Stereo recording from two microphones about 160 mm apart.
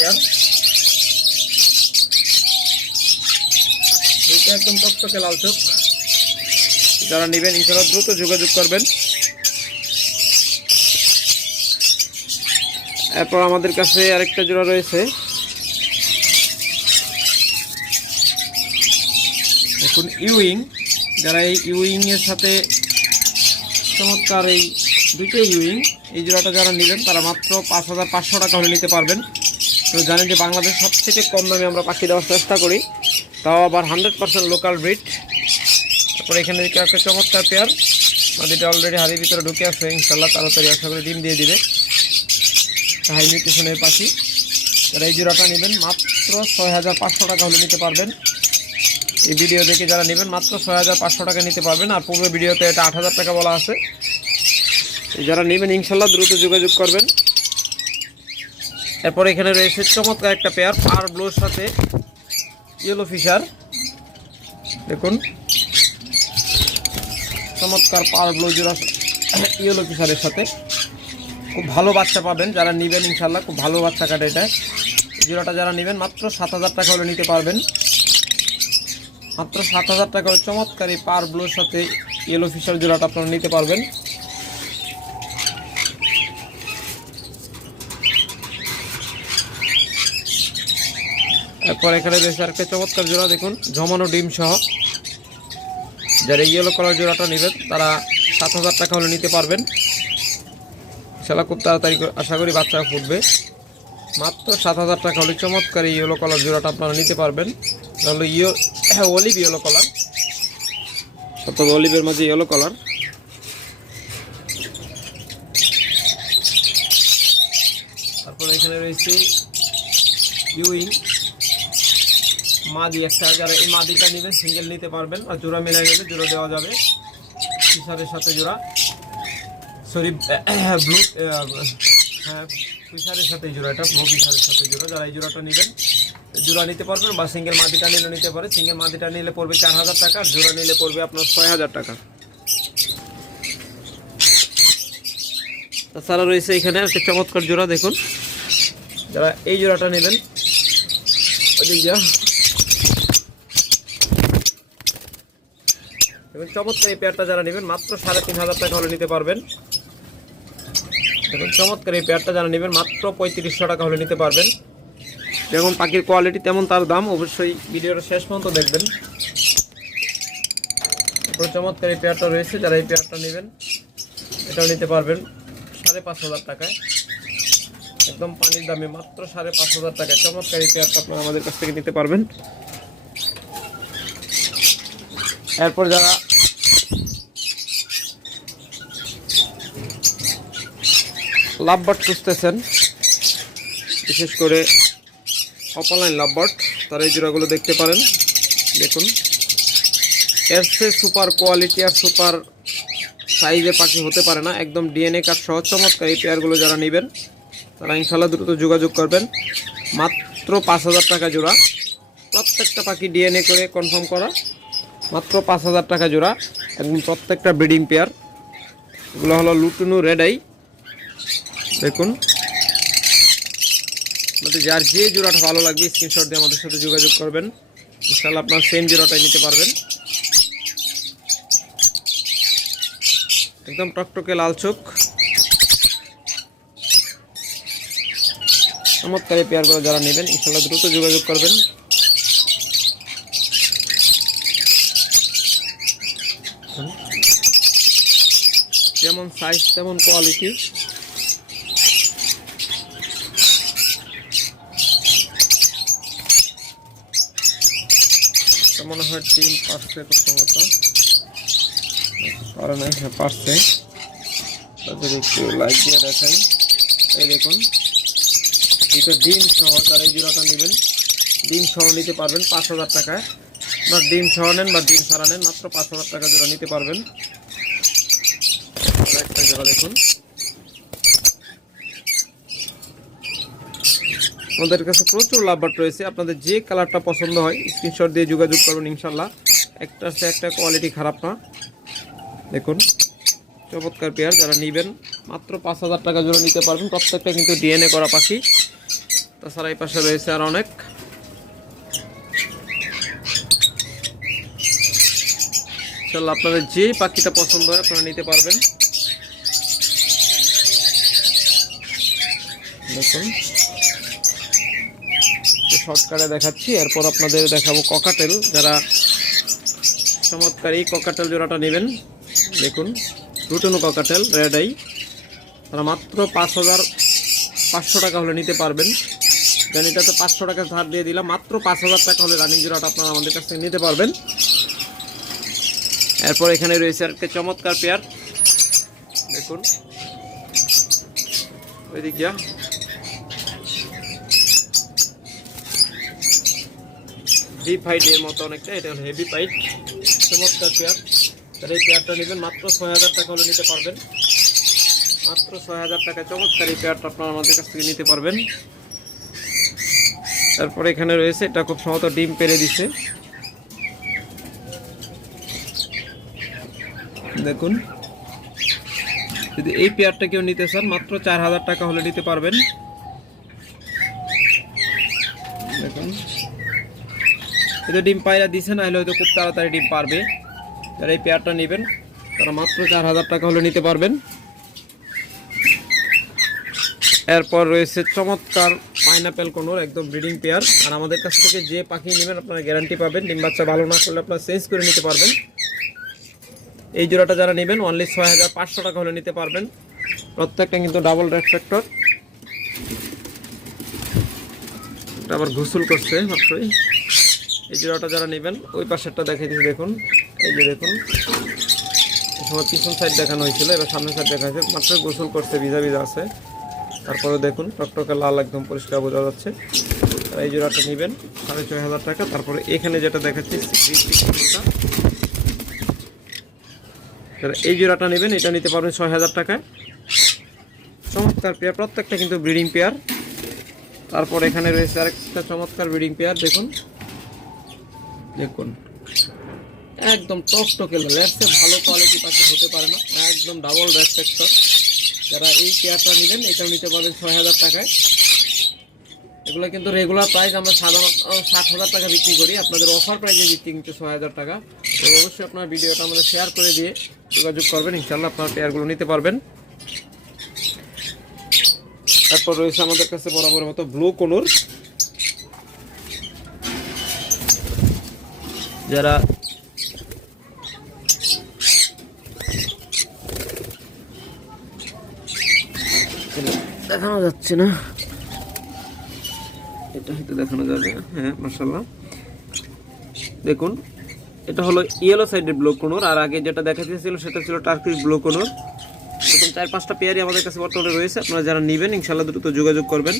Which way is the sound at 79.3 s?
30° left (ahead or behind).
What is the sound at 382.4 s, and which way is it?
Speech, 55° left (ahead or behind).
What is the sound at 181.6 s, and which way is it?
Speech, centre (ahead or behind).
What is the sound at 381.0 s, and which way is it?
Speech, 70° left (ahead or behind).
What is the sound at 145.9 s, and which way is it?
Speech, centre (ahead or behind).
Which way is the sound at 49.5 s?
25° left (ahead or behind).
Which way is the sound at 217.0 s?
30° right (ahead or behind).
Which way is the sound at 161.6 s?
5° left (ahead or behind).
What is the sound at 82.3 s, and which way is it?
Speech, 30° left (ahead or behind).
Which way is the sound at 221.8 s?
Centre (ahead or behind).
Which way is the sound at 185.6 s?
20° right (ahead or behind).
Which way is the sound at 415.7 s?
15° left (ahead or behind).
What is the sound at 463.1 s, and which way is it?
Speech, 10° left (ahead or behind).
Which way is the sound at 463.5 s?
5° left (ahead or behind).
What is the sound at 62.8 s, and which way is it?
Speech, 15° left (ahead or behind).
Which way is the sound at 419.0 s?
10° right (ahead or behind).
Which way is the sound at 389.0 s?
40° left (ahead or behind).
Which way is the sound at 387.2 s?
5° right (ahead or behind).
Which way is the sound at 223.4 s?
75° right (ahead or behind).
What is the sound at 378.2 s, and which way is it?
Speech, 75° left (ahead or behind).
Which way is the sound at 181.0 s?
45° left (ahead or behind).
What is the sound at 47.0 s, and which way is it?
Speech, 30° left (ahead or behind).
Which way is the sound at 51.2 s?
25° left (ahead or behind).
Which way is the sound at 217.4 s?
20° right (ahead or behind).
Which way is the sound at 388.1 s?
15° left (ahead or behind).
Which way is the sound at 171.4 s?
25° left (ahead or behind).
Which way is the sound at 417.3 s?
15° left (ahead or behind).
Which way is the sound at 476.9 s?
15° left (ahead or behind).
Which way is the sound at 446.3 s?
45° left (ahead or behind).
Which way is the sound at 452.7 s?
50° left (ahead or behind).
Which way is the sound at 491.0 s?
20° right (ahead or behind).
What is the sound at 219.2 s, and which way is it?
Speech, 5° right (ahead or behind).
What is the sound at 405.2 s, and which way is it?
Speech, 5° left (ahead or behind).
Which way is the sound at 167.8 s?
45° left (ahead or behind).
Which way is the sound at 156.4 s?
20° left (ahead or behind).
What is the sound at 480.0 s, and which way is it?
Speech, 5° right (ahead or behind).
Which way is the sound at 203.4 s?
5° left (ahead or behind).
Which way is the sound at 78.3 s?
35° left (ahead or behind).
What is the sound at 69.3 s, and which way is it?
Speech, 30° left (ahead or behind).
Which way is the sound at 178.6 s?
15° left (ahead or behind).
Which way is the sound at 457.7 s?
25° left (ahead or behind).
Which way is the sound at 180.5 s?
35° left (ahead or behind).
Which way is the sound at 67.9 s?
30° left (ahead or behind).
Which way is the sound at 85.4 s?
65° right (ahead or behind).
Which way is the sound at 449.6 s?
40° left (ahead or behind).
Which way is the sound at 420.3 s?
15° left (ahead or behind).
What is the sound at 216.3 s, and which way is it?
Speech, 15° right (ahead or behind).